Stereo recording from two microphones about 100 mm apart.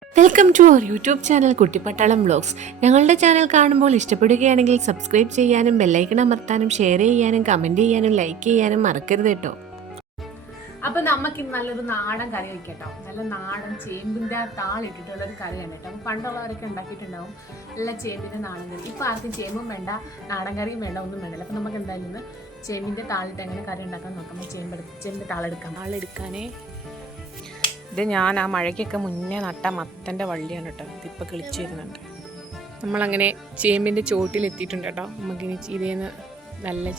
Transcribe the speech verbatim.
Welcome to our YouTube channel കുട്ടിപ്പട്ടാളം vlogs. ഞങ്ങളുടെ channel കാണുമ്പോൾ ഇഷ്ടപ്പെടുകയാണെങ്കിൽ സബ്സ്ക്രൈബ് ചെയ്യാനും ബെല്ലൈക്കൺ അമർത്താനും ഷെയർ ചെയ്യാനും കമൻറ്റ് ചെയ്യാനും ലൈക്ക് ചെയ്യാനും മറക്കരുത് കേട്ടോ. അപ്പോൾ നമുക്ക് നല്ലൊരു നാടൻ കറി വയ്ക്കട്ടോ. നല്ല നാടൻ ചേമ്പിൻ്റെ താളിട്ടിട്ടുള്ളൊരു കറിയാണ് കേട്ടോ. അപ്പോൾ പണ്ടുള്ളവരൊക്കെ ഉണ്ടാക്കിയിട്ടുണ്ടാവും നല്ല ചേമ്പിൻ്റെ നാടൻ കറി. ഇപ്പോൾ ആർക്കും ചേമ്പും വേണ്ട, നാടൻ കറിയും വേണ്ട, ഒന്നും വേണ്ടല്ലോ. അപ്പോൾ നമുക്ക് എന്തായാലും ഇന്ന് ചേമ്പിൻ്റെ താളിട്ട് എങ്ങനെ കറി ഉണ്ടാക്കാൻ നോക്കാം. ചേമ്പെടുത്ത് ചേമ്പിൻ്റെ താളെടുക്കാം. താളെടുക്കാനേ ഇത് ഞാൻ ആ മഴയ്ക്കൊക്കെ മുന്നേ നട്ട മത്തൻ്റെ വള്ളിയാണ് കേട്ടോ. ഇതിപ്പോൾ കിളിച്ച് വരുന്നുണ്ട്. നമ്മളങ്ങനെ ചേമ്പിൻ്റെ ചോട്ടിലെത്തിയിട്ടുണ്ട് കേട്ടോ. നമുക്കിനി ഇതിൽ നിന്ന് നല്ല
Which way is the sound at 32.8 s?
15° right (ahead or behind).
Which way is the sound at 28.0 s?
5° left (ahead or behind).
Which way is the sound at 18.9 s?
30° left (ahead or behind).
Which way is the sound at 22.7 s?
35° left (ahead or behind).